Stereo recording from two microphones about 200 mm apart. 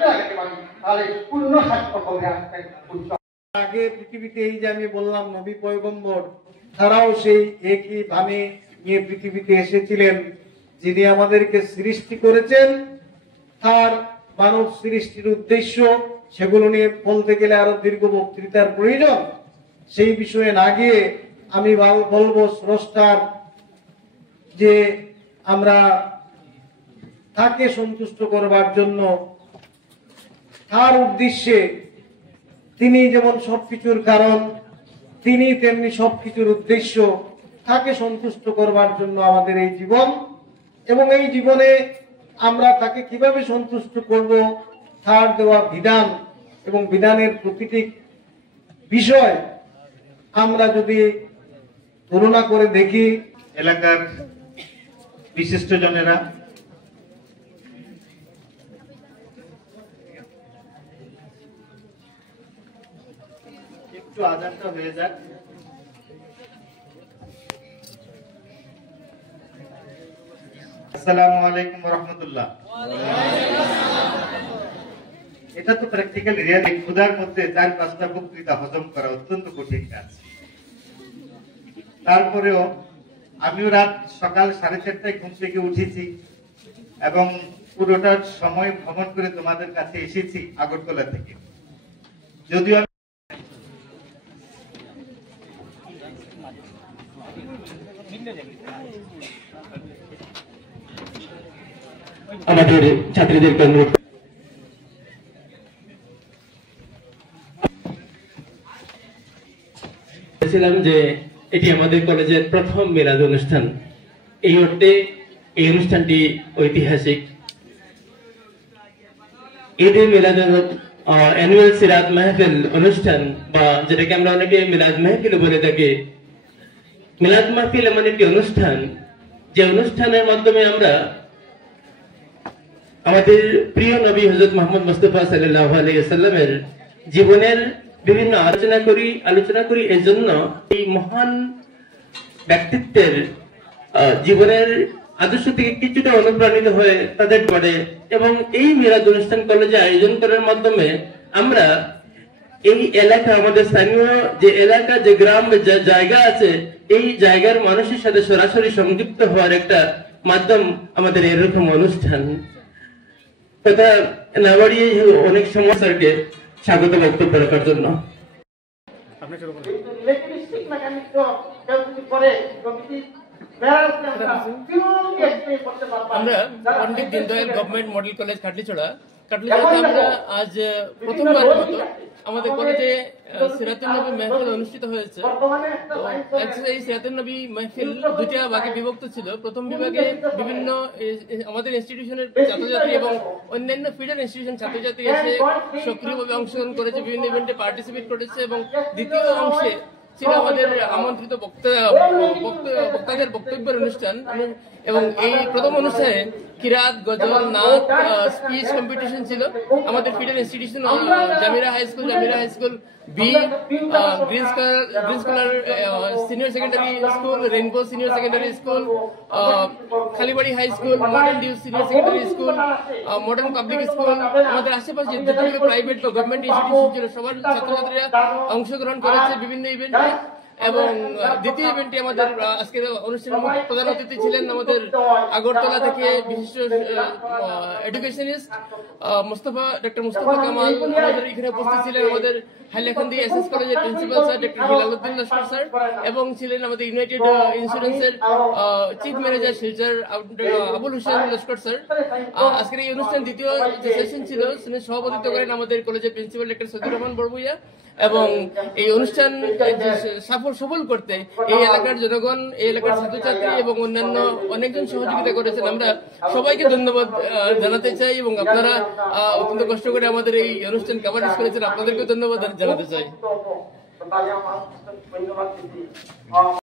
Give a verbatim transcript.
তাহলে পূর্ণ সার্থক হবে আজকের উৎসব। আগে পৃথিবীতে এই যে আমি বললাম নবী পয়গম্বর তারাও সেই একই বাণী নিয়ে পৃথিবীতে এসেছিলেন। যিনি আমাদেরকে সৃষ্টি করেছেন তার মানব সৃষ্টির উদ্দেশ্য সেগুলো নিয়ে বলতে গেলে আরো দীর্ঘ বক্তৃতার প্রয়োজন। সেই বিষয়ে না গিয়ে আমি বলবো স্রষ্টার যে আমরা তাকে সন্তুষ্ট করবার জন্য তার উদ্দেশ্যে তিনি যেমন সবকিছুর কারণ তিনি তেমনি সবকিছুর উদ্দেশ্য, তাকে সন্তুষ্ট করবার জন্য আমাদের এই জীবন এবং এই জীবনে আমরা তাকে কিভাবে সন্তুষ্ট করব তার দেওয়া বিধান এবং বিধানের প্রতিটি বিষয় আমরা যদি তুলনা করে দেখি। এলাকার বিশিষ্ট জনেরা, একটু আজানটা হয়ে যাক। আসসালামু আলাইকুম ওয়া রাহমাতুল্লাহ। এটা তো প্র্যাকটিক্যাল রিয়ালিটি। খুদার মধ্যে চার পাঁচটা বক্তৃতা হজম করা অত্যন্ত কঠিন কাজ। তারপরেও আমিও রাত সকাল সাড়ে চারটায় ঘুম থেকে উঠেছি এবং পুরোটা সময় ভ্রমণ করে তোমাদের কাছে এসেছি আগরতলা থেকে। যদিও আমাদের ছাত্রীদেরকে অনুরোধ করেছিলাম যে এটি আমাদের কলেজের প্রথম মিলাদ অনুষ্ঠান। এই অর্থে এই অনুষ্ঠানটি ঐতিহাসিক। ঈদে মিলাদ অ্যানুয়াল সিরাত মাহফিল অনুষ্ঠান বা যেটাকে আমরা অনেকে মিলাদ মাহফিল বলে থাকি। মিলাদ মাহফিল এমন একটি অনুষ্ঠান যে অনুষ্ঠানের মাধ্যমে আমরা আমাদের প্রিয় নবী হযরত মুহাম্মদ মুস্তাফা সাল্লাল্লাহু আলাইহি ওয়াসাল্লামের জীবনের বিভিন্ন আলোচনা করি আলোচনা করি এজন্য এই মহান ব্যক্তিত্বের জীবনের আদর্শ থেকে কিছুটা অনুপ্রাণিত হয়ে তাদের পড়ে এবং এই মিলাদ অনুষ্ঠান কলেজে আয়োজন করার মাধ্যমে আমরা এই এলাকা আমাদের স্থানীয় যে এলাকা যে গ্রাম যে জায়গা আছে এই জায়গার মানুষের সাথে সরাসরি সংযুক্ত হওয়ার একটা মাধ্যম আমাদের এরকম অনুষ্ঠান। কথা না বাড়িয়ে অনেক সময় স্যারকে স্বাগত বক্তব্য রাখার জন্য। আমরা Pandit Deendayal government model college Katlichhara কাটলিছড়াতে আমরা আজ প্রথমবারের মতো আমাদের কলেজে সিরাতুন নবী মাহফিল অনুষ্ঠিত হয়েছে। এই সিরাতুন নবী মাহফিল দুইটা ভাগে বিভক্ত ছিল। প্রথম বিভাগে বিভিন্ন আমাদের ইনস্টিটিউশনের ছাত্রছাত্রী এবং অন্যান্য ফিডার ইনস্টিটিউশন ছাত্রছাত্রী এসে সক্রিয়ভাবে অংশগ্রহণ করেছে, বিভিন্ন ইভেন্টে পার্টিসিপেট করেছে এবং দ্বিতীয় অংশে ছিল আমাদের আমন্ত্রিত বক্তাদের বক্তব্যের অনুষ্ঠান এবং এই প্রথম অনুষ্ঠানে কিরাত, গজল, নাচ, স্পিচ কম্পিটিশন ছিল। আমাদের feeder institution Jamira high school, Jamira high school B, green scholar green scholar senior secondary school, rainbow senior secondary school, খালিবাড়ি high school, modern due senior secondary school, modern public school, আমাদের আশেপাশে যতগুলো প্রাইভেট বা government institution ছিল সবার ছাত্রছাত্রীরা অংশগ্রহণ করেছে বিভিন্ন ইভেন্টে। এবং দ্বিতীয় ইভেন্টে আমাদের আজকের অনুষ্ঠানের প্রধান অতিথি ছিলেন আমাদের আগরতলা থেকে বিশিষ্ট এডুকেশনিস্ট মুস্তাফা ডক্টর মুস্তাফা কামাল। আমাদের এখানে উপস্থিত ছিলেন আমাদের হাইলাকান্দি এস এস কলেজের principal sir doctor হিলালউদ্দিন Laskar sir এবং ছিলেন আমাদের ইউনাইটেড ইন্স্যুরেন্সের chief manager Silchar Abul Hossain Laskar sir. আজকের এই অনুষ্ঠান দ্বিতীয় যে সেশন ছিল সেখানে সভাপতিত্ব করেন আমাদের কলেজের প্রিন্সিপাল ডক্টর সদুর রহমান বড়ভূইয়া এবং এই অনুষ্ঠান সফল সফল করতে এই এলাকার জনগণ, এই এলাকার ছাত্রছাত্রী এবং অন্যান্য অনেকজন সহযোগিতা করেছেন। আমরা সবাইকে ধন্যবাদ জানাতে চাই এবং আপনারা অত্যন্ত কষ্ট করে আমাদের এই অনুষ্ঠান কভারেজ করেছেন, আপনাদেরকে ধন্যবাদ জানাতে চাই।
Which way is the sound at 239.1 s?
20° left (ahead or behind).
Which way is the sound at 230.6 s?
20° left (ahead or behind).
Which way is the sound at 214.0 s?
20° left (ahead or behind).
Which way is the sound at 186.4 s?
20° left (ahead or behind).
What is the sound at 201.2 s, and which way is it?
A man's voice, 20° left (ahead or behind).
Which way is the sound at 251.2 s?
20° left (ahead or behind).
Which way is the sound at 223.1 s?
20° left (ahead or behind).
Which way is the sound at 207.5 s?
20° left (ahead or behind).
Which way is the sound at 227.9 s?
20° left (ahead or behind).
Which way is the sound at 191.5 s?
20° left (ahead or behind).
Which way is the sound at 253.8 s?
20° left (ahead or behind).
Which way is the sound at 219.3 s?
20° left (ahead or behind).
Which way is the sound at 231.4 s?
20° left (ahead or behind).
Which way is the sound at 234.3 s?
20° left (ahead or behind).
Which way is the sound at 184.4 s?
20° left (ahead or behind).